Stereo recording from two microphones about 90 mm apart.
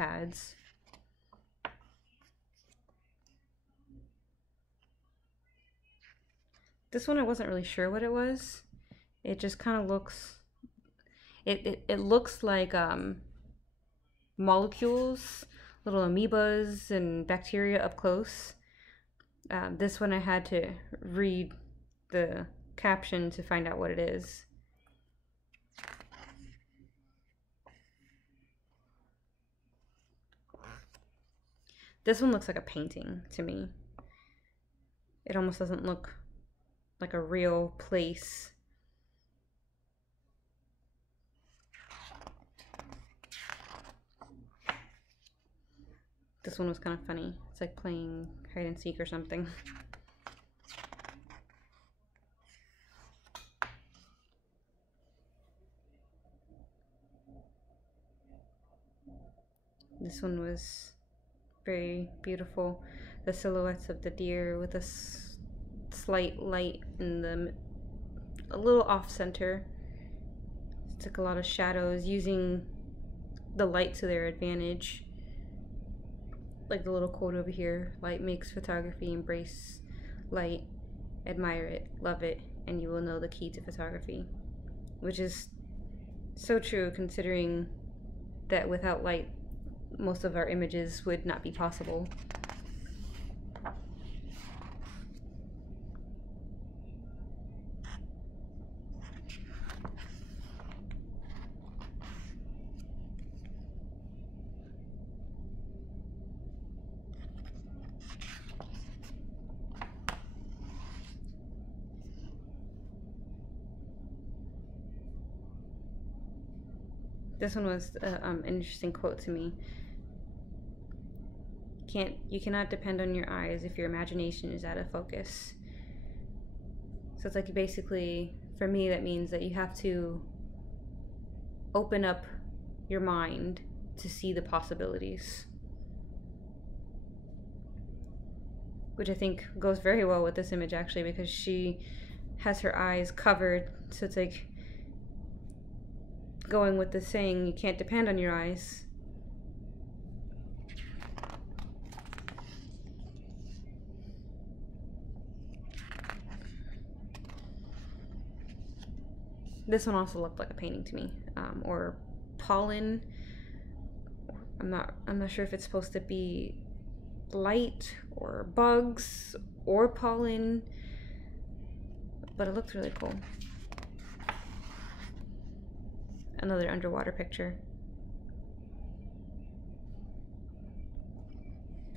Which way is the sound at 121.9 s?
20° left (ahead or behind).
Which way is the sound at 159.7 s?
20° left (ahead or behind).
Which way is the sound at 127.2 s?
20° left (ahead or behind).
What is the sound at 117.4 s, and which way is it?
A woman's voice, 20° left (ahead or behind).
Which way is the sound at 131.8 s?
20° left (ahead or behind).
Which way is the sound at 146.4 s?
20° left (ahead or behind).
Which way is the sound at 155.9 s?
10° right (ahead or behind).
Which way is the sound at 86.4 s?
20° left (ahead or behind).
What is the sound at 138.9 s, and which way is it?
Speech, 20° left (ahead or behind).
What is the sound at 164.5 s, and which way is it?
Speech, 20° left (ahead or behind).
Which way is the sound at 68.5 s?
20° left (ahead or behind).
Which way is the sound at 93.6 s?
15° right (ahead or behind).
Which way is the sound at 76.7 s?
20° left (ahead or behind).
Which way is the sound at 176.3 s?
20° left (ahead or behind).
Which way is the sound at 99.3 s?
10° right (ahead or behind).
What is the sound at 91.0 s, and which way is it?
A woman's voice, 20° left (ahead or behind).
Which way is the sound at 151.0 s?
10° right (ahead or behind).